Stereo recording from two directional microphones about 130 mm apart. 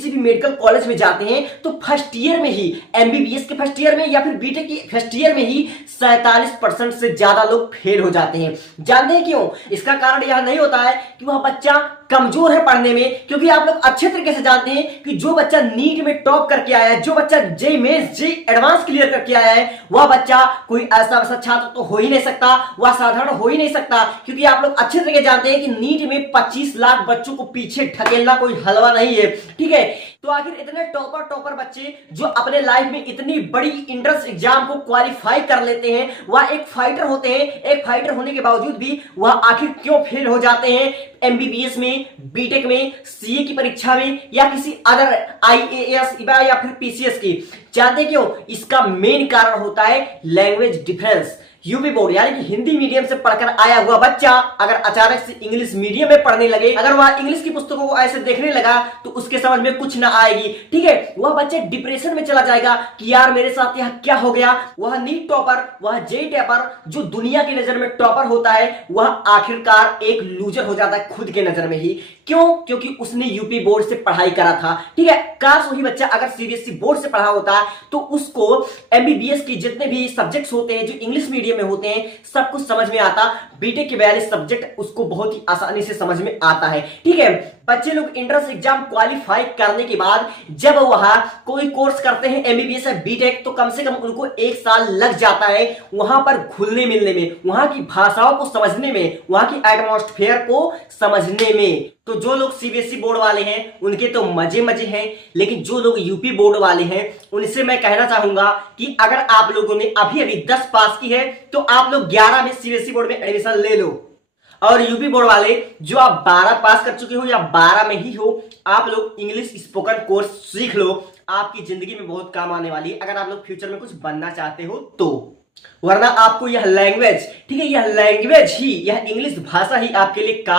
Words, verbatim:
किसी भी medical college में जाते हैं तो फर्स्ट ईयर में ही एमबीबीएस के फर्स्ट ईयर में या फिर बीटेक की फर्स्ट ईयर में ही सैंतालीस परसेंट से ज्यादा लोग फेल हो जाते हैं। जानते हैं क्यों? इसका कारण यह नहीं होता है कि वह बच्चा कमजोर है पढ़ने में, क्योंकि आप लोग अच्छे तरीके से जानते हैं कि जो बच्चा नीट में टॉप करके आया है, जो बच्चा JEE mains JEE advance clear करके आया है, वह बच्चा कोई ऐसा वैसा छात्र तो हो ही नहीं सकता, वह साधारण हो ही नहीं सकता। क्योंकि आप लोग अच्छे तरीके जानते हैं कि नीट में पच्चीस लाख बच्चों को पीछे ढकेलना कोई हलवा नहीं है, ठीक है। तो आखिर इतने टॉपर टॉपर बच्चे जो अपने लाइफ में इतनी बड़ी एंट्रेंस एग्जाम को क्वालिफाई कर लेते हैं, वह एक फाइटर होते हैं, एक फाइटर होने के बावजूद भी वह आखिर क्यों फेल हो जाते हैं एमबीबीएस में, बीटेक में, सीए की परीक्षा में या किसी अदर आईएएस या फिर पीसीएस की? जानते क्यों? इसका मेन कारण होता है लैंग्वेज डिफरेंस। यूपी बोर्ड यानी कि हिंदी मीडियम से पढ़कर आया हुआ बच्चा अगर अचानक से इंग्लिश मीडियम में पढ़ने लगे, अगर वह इंग्लिश की पुस्तकों को ऐसे देखने लगा तो उसके समझ में कुछ ना आएगी, ठीक है। वह बच्चा डिप्रेशन में चला जाएगा कि यार मेरे साथ यह क्या हो गया। वह नीट टॉपर, वह जेईई टॉपर जो दुनिया की नजर में टॉपर होता है, वह आखिरकार एक लूजर हो जाता है खुद के नजर में ही। क्यों? क्योंकि उसने यूपी बोर्ड से पढ़ाई करा था, ठीक है। काश वही बच्चा अगर सीबीएसई बोर्ड से पढ़ा होता तो उसको एमबीबीएस की जितने भी सब्जेक्ट्स होते हैं जो इंग्लिश मीडियम में होते हैं सब कुछ समझ में आता। बीटेक के बयालीस सब्जेक्ट उसको बहुत ही आसानी से समझ में आता है, ठीक है। बच्चे लोग एंट्रेंस एग्जाम क्वालिफाई करने के बाद जब वहां कोई कोर्स करते हैं एमबीबीएस या बीटेक, तो कम से कम उनको एक साल लग जाता है वहां पर घुलने मिलने में, वहां की भाषाओं को समझने में, वहां की एटमॉस्फेयर को समझने में। तो जो लोग सीबीएसई बोर्ड वाले हैं उनके तो मजे मजे हैं, लेकिन जो लोग यूपी बोर्ड वाले हैं उनसे मैं कहना चाहूंगा कि अगर आप लोगों ने अभी अभी दस पास की है तो आप लोग ग्यारह में सीबीएसई बोर्ड में एडमिशन ले लो। और यूपी बोर्ड वाले जो आप बारह पास कर चुके हो या बारह में ही हो, आप लोग इंग्लिश स्पोकन कोर्स सीख लो, आपकी जिंदगी में बहुत काम आने वाली है अगर आप लोग फ्यूचर में कुछ बनना चाहते हो तो। वरना आपको यह लैंग्वेज, ठीक है, यह लैंग्वेज ही, यह इंग्लिश भाषा ही आपके लिए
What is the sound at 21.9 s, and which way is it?
A woman's voice, 40° left (ahead or behind).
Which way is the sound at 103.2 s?
35° left (ahead or behind).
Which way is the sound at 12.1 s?
35° left (ahead or behind).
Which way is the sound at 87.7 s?
30° left (ahead or behind).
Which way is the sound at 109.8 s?
40° left (ahead or behind).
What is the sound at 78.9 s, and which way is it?
Speech, 35° left (ahead or behind).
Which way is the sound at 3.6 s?
30° left (ahead or behind).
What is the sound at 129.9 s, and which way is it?
Speech, 35° left (ahead or behind).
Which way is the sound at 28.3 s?
35° left (ahead or behind).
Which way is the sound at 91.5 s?
35° left (ahead or behind).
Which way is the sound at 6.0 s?
35° left (ahead or behind).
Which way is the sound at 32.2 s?
30° left (ahead or behind).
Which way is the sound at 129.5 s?
25° left (ahead or behind).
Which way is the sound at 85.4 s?
30° left (ahead or behind).